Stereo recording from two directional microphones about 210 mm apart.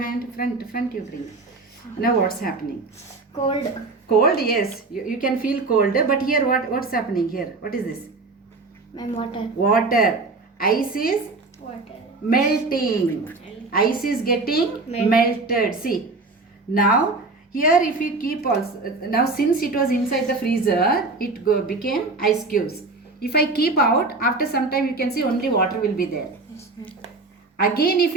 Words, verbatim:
Front, front, front you bring. Now what's happening? Cold. Cold, yes. You, you can feel cold. But here what what's happening here? What is this? Water. Water. Ice is? Water. Melting. Ice is getting Melt. melted. See. Now here if you keep also, now since it was inside the freezer, it go, became ice cubes. If I keep out, after some time you can see only water will be there. Again if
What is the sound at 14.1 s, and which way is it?
A woman's voice, 45° left (ahead or behind).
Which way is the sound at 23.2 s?
50° left (ahead or behind).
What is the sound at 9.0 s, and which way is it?
A woman's voice, 25° left (ahead or behind).